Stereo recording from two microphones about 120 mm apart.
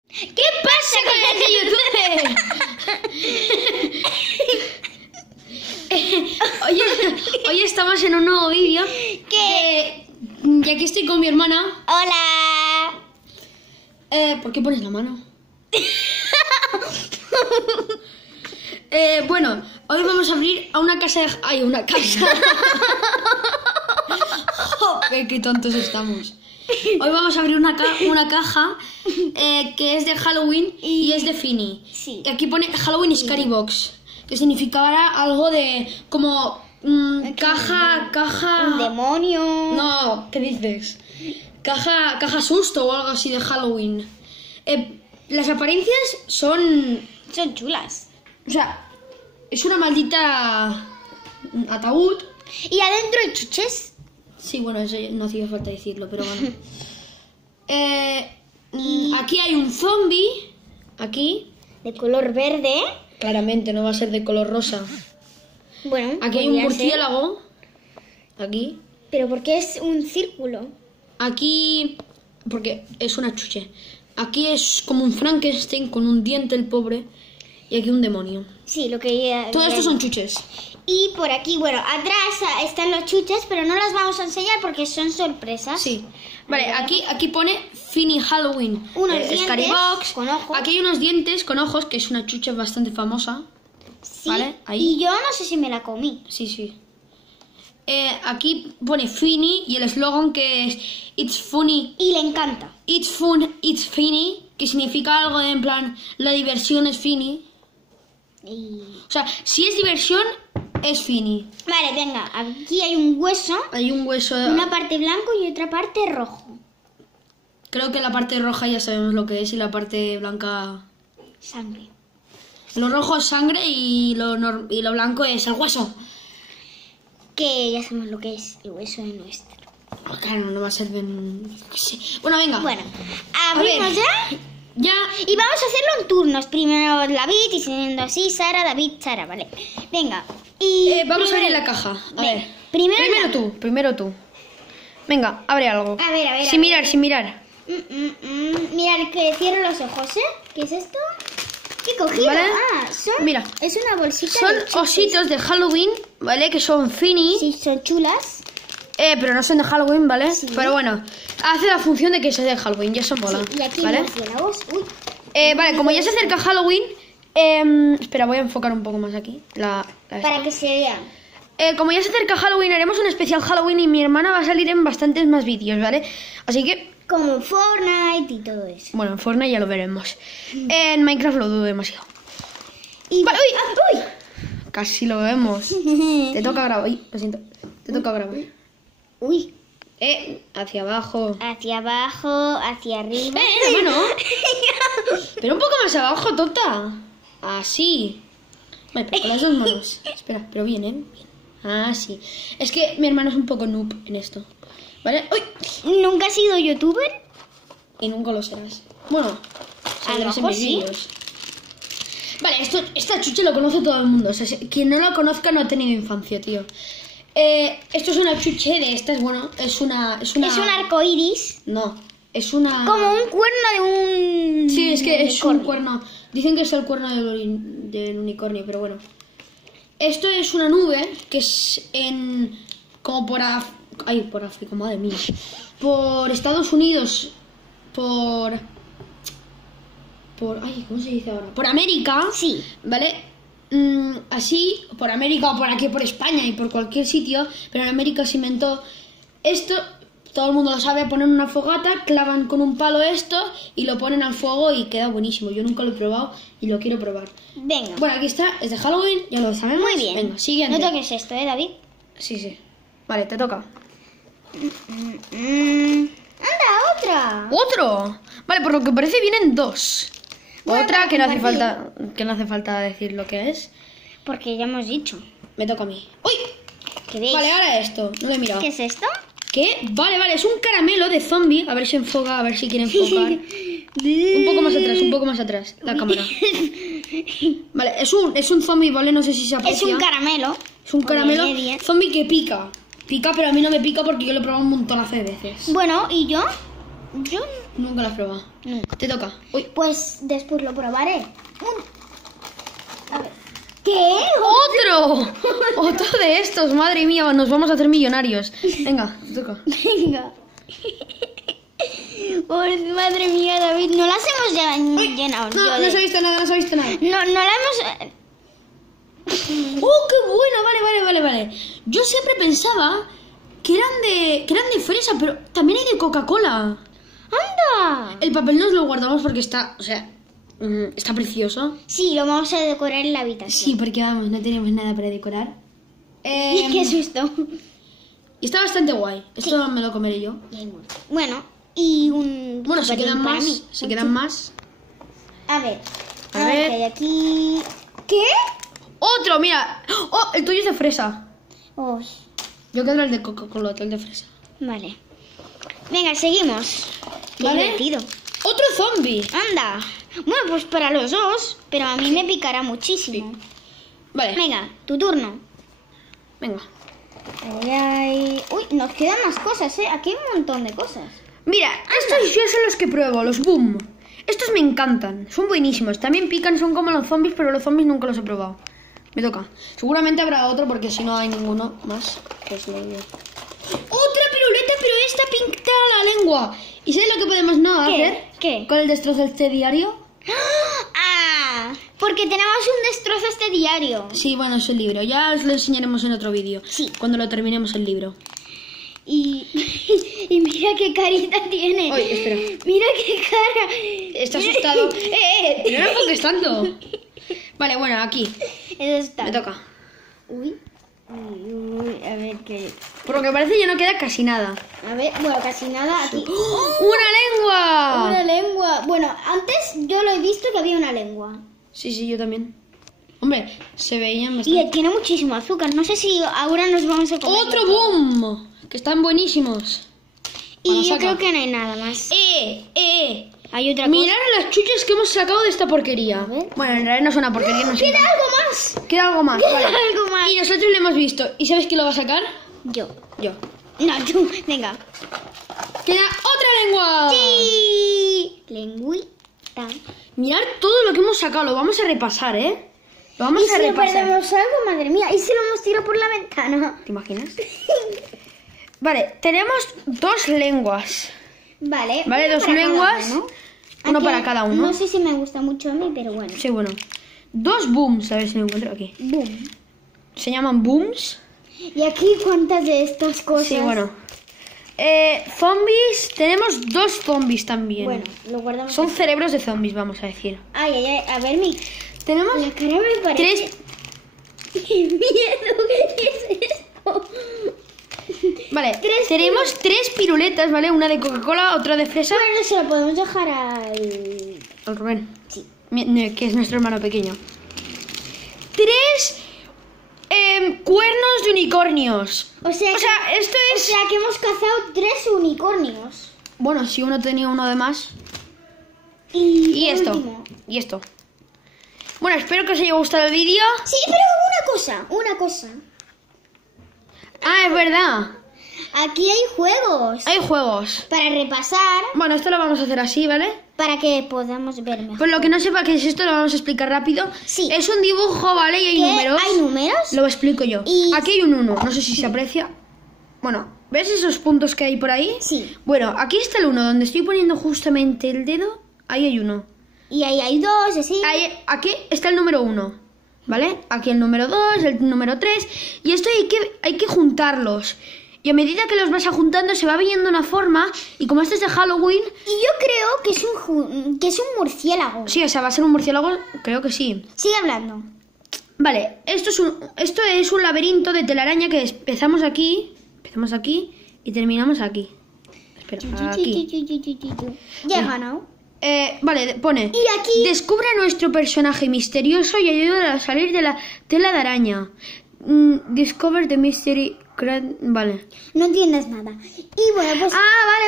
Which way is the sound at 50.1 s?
45° left (ahead or behind).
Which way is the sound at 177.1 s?
75° right (ahead or behind).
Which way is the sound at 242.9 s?
40° left (ahead or behind).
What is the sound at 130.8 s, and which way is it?
Speech, 45° left (ahead or behind).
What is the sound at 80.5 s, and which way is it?
A woman's voice, centre (ahead or behind).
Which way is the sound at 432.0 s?
45° left (ahead or behind).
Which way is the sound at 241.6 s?
40° left (ahead or behind).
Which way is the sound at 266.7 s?
90° right.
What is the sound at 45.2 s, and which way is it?
A woman's voice, 50° left (ahead or behind).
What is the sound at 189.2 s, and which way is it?
A woman's voice, centre (ahead or behind).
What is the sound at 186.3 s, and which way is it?
A woman's voice, 20° left (ahead or behind).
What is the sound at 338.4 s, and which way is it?
A woman's voice, 40° left (ahead or behind).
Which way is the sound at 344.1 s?
25° left (ahead or behind).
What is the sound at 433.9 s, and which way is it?
A woman's voice, 40° left (ahead or behind).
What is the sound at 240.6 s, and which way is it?
A woman's voice, 75° left (ahead or behind).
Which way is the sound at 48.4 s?
90° left.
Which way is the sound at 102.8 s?
55° left (ahead or behind).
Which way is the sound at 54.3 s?
90° left.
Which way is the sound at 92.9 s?
40° left (ahead or behind).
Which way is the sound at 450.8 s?
15° left (ahead or behind).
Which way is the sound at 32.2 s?
75° left (ahead or behind).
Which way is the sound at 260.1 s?
60° left (ahead or behind).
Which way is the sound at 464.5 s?
45° right (ahead or behind).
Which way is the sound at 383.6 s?
90° left.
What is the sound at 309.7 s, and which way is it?
A woman's voice, 25° right (ahead or behind).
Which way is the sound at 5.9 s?
35° left (ahead or behind).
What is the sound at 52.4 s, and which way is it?
Speech, 5° left (ahead or behind).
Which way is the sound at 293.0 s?
90° left.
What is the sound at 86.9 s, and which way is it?
A woman's voice, 60° left (ahead or behind).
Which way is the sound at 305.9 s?
5° right (ahead or behind).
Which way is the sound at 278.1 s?
50° left (ahead or behind).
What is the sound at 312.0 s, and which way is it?
Whimper, 15° right (ahead or behind).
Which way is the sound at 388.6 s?
90° left.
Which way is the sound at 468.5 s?
10° left (ahead or behind).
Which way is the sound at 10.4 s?
90° left.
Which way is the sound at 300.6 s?
90° right.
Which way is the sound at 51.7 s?
90° left.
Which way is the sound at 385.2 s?
90° left.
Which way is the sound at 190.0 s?
30° left (ahead or behind).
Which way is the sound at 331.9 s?
5° right (ahead or behind).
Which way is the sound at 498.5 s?
Centre (ahead or behind).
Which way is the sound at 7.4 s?
40° left (ahead or behind).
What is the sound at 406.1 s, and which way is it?
A woman's voice, 40° left (ahead or behind).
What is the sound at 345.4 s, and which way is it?
A child's voice, 90° right.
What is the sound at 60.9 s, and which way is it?
A woman's voice, 30° left (ahead or behind).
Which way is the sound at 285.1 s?
35° left (ahead or behind).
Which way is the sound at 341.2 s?
5° right (ahead or behind).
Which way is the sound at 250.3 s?
65° left (ahead or behind).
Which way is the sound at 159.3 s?
25° right (ahead or behind).